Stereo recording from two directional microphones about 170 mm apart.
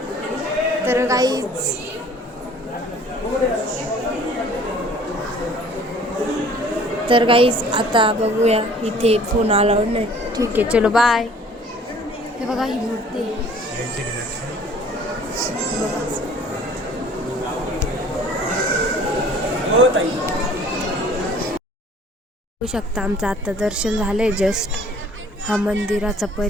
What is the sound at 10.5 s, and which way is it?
Speech, 10° right (ahead or behind).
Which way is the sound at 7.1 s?
30° right (ahead or behind).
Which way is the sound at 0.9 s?
15° right (ahead or behind).